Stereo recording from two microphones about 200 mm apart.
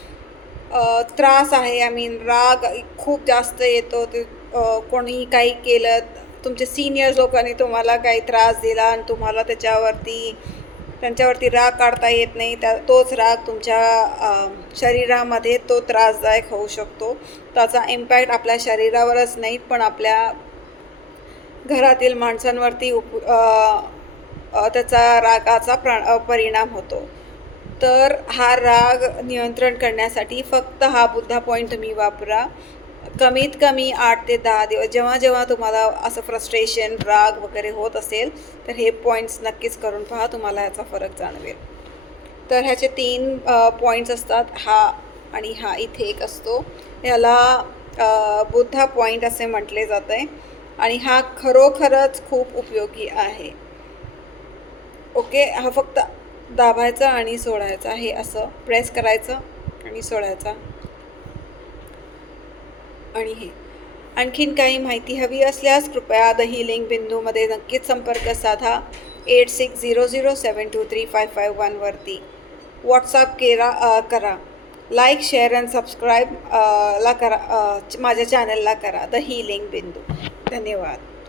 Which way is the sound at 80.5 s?
50° left (ahead or behind).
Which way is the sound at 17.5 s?
50° left (ahead or behind).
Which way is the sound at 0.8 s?
50° left (ahead or behind).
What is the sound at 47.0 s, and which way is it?
Speech, 50° left (ahead or behind).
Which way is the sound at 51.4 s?
Centre (ahead or behind).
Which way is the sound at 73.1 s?
50° left (ahead or behind).